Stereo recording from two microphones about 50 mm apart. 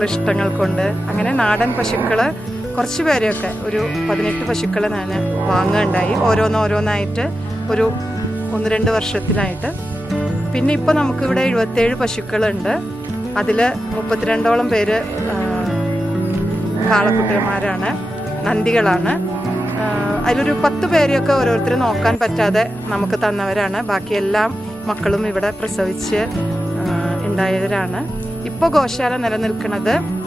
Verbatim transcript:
ഇഷ്ടങ്ങൾ കൊണ്ട് അങ്ങനെ നാടൻ പശുക്കള് കുറച്ച് പേരെയൊക്കെ ഒരു പതിനെട്ട് പശുക്കളെ ഞാൻ വാങ്ങുകയുണ്ടായി. ഓരോന്നോരോന്നായിട്ട് ഒരു ഒന്ന് രണ്ട് വർഷത്തിലായിട്ട്. പിന്നെ ഇപ്പോൾ നമുക്കിവിടെ എഴുപത്തേഴ് പശുക്കളുണ്ട്. അതിൽ മുപ്പത്തിരണ്ടോളം പേര് കാളക്കുട്ടിമാരാണ്, നന്ദികളാണ്. അതിലൊരു പത്ത് പേരെയൊക്കെ ഓരോരുത്തർ നോക്കാൻ പറ്റാതെ നമുക്ക് തന്നവരാണ്. ബാക്കിയെല്ലാം മക്കളും ഇവിടെ പ്രസവിച്ച് ഉണ്ടായവരാണ്. ഇപ്പോൾ ഗോശാല നിലനിൽക്കുന്നത്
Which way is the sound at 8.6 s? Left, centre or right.
Centre.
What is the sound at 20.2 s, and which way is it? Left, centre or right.
Speech, centre.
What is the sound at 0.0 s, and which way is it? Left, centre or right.
Speech, centre.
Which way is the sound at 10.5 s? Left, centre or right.
Centre.